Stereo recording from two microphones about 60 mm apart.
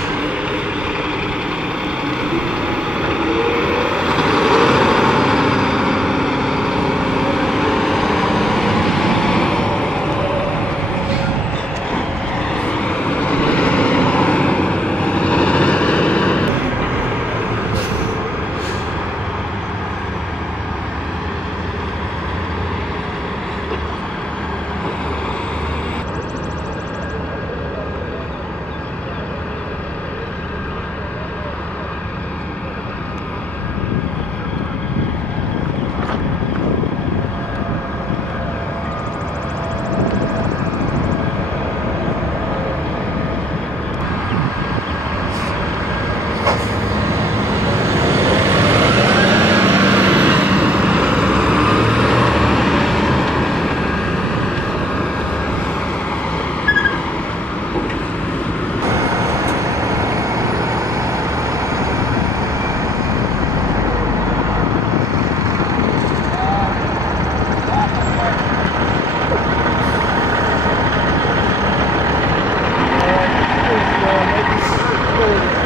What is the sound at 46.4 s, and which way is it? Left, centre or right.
Vehicle, right.